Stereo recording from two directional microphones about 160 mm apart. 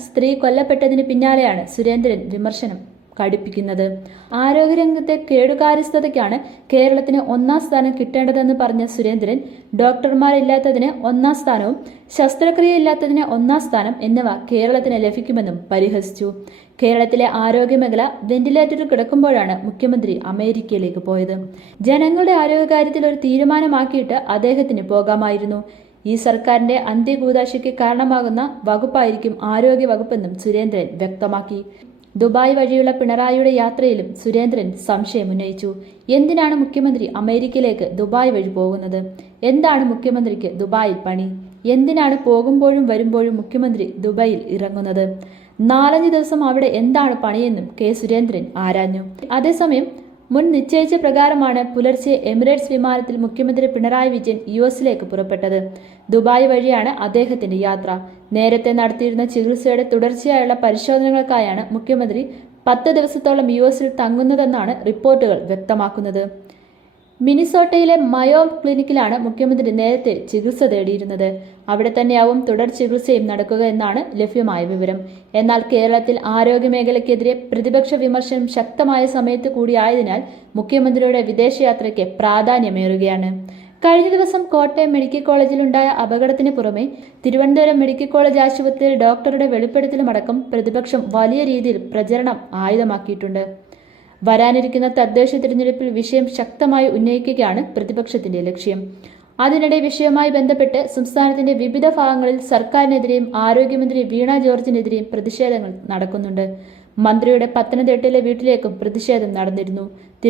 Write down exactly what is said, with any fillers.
സ്ത്രീ കൊല്ലപ്പെട്ടതിന് പിന്നാലെയാണ് സുരേന്ദ്രൻ വിമർശനം കടുപ്പിക്കുന്നത്. ആരോഗ്യരംഗത്തെ കേടുകാര്യസ്ഥതയ്ക്കാണ് കേരളത്തിന് ഒന്നാം സ്ഥാനം കിട്ടേണ്ടതെന്ന് പറഞ്ഞ സുരേന്ദ്രൻ ഡോക്ടർമാരില്ലാത്തതിന് ഒന്നാം സ്ഥാനവും ശസ്ത്രക്രിയയില്ലാത്തതിന് ഒന്നാം സ്ഥാനം എന്നിവ കേരളത്തിന് ലഭിക്കുമെന്നും പരിഹസിച്ചു. കേരളത്തിലെ ആരോഗ്യമേഖല വെന്റിലേറ്ററിൽ കിടക്കുമ്പോഴാണ് മുഖ്യമന്ത്രി അമേരിക്കയിലേക്ക് പോയത്. ജനങ്ങളുടെ ആരോഗ്യകാര്യത്തിൽ ഒരു തീരുമാനമാക്കിയിട്ട് അദ്ദേഹത്തിന് പോകാമായിരുന്നു. ഈ സർക്കാരിന്റെ അന്ത്യകൂദാശയ്ക്ക് കാരണമാകുന്ന വകുപ്പായിരിക്കും ആരോഗ്യ വകുപ്പെന്നും സുരേന്ദ്രൻ വ്യക്തമാക്കി. ദുബായ് വഴിയുള്ള പിണറായിയുടെ യാത്രയിലും സുരേന്ദ്രൻ സംശയമുന്നയിച്ചു. എന്തിനാണ് മുഖ്യമന്ത്രി അമേരിക്കയിലേക്ക് ദുബായ് വഴി പോകുന്നത്? എന്താണ് മുഖ്യമന്ത്രിക്ക് ദുബായിൽ പണി? എന്തിനാണ് പോകുമ്പോഴും വരുമ്പോഴും മുഖ്യമന്ത്രി ദുബായിൽ ഇറങ്ങുന്നത്? നാലഞ്ച് ദിവസം അവിടെ എന്താണ് പണിയെന്നും കെ സുരേന്ദ്രൻ ആരാഞ്ഞു. അതേസമയം മുൻ നിശ്ചയിച്ച പ്രകാരമാണ് പുലർച്ചെ എമിറേറ്റ്സ് വിമാനത്തിൽ മുഖ്യമന്ത്രി പിണറായി വിജയൻ യു എസിലേക്ക് പുറപ്പെട്ടത്. ദുബായ് വഴിയാണ് അദ്ദേഹത്തിന്റെ യാത്ര. നേരത്തെ നടത്തിയിരുന്ന ചികിത്സയുടെ തുടർച്ചയായുള്ള പരിശോധനകൾക്കായാണ് മുഖ്യമന്ത്രി പത്ത് ദിവസത്തോളം യു എസിൽ തങ്ങുന്നതെന്നാണ് റിപ്പോർട്ടുകൾ വ്യക്തമാക്കുന്നത്. മിനിസോട്ടയിലെ മയോ ക്ലിനിക്കിലാണ് മുഖ്യമന്ത്രി നേരത്തെ ചികിത്സ തേടിയിരുന്നത്. അവിടെ തന്നെയാവും തുടർ ചികിത്സയും നടക്കുക എന്നാണ് ലഭ്യമായ വിവരം. എന്നാൽ കേരളത്തിൽ ആരോഗ്യമേഖലയ്ക്കെതിരെ പ്രതിപക്ഷ വിമർശനം ശക്തമായ സമയത്ത് കൂടിയായതിനാൽ മുഖ്യമന്ത്രിയുടെ വിദേശയാത്രയ്ക്ക് പ്രാധാന്യമേറുകയാണ്. കഴിഞ്ഞ ദിവസം കോട്ടയം മെഡിക്കൽ കോളേജിലുണ്ടായ അപകടത്തിന് പുറമെ തിരുവനന്തപുരം മെഡിക്കൽ കോളേജ് ആശുപത്രിയിൽ ഡോക്ടറുടെ വെളിപ്പെടുത്തലുമടക്കം പ്രതിപക്ഷം വലിയ രീതിയിൽ പ്രചരണം ആയുധമാക്കിയിട്ടുണ്ട്. വരാനിരിക്കുന്ന തദ്ദേശ തിരഞ്ഞെടുപ്പിൽ വിഷയം ശക്തമായി ഉന്നയിക്കുകയാണ് പ്രതിപക്ഷത്തിന്റെ ലക്ഷ്യം. അതിനിടെ വിഷയവുമായി ബന്ധപ്പെട്ട് സംസ്ഥാനത്തിന്റെ വിവിധ ഭാഗങ്ങളിൽ സർക്കാരിനെതിരെയും ആരോഗ്യമന്ത്രി വീണ ജോർജിനെതിരെയും പ്രതിഷേധങ്ങൾ നടക്കുന്നുണ്ട്. മന്ത്രിയുടെ പത്തനംതിട്ടയിലെ വീട്ടിലേക്കും പ്രതിഷേധം നടന്നിരുന്നു.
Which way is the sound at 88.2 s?
35° right (ahead or behind).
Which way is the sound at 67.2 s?
30° right (ahead or behind).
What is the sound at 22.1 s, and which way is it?
A woman's voice, 35° right (ahead or behind).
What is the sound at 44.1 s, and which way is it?
A woman's voice, 35° right (ahead or behind).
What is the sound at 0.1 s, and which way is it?
A woman's voice, 35° right (ahead or behind).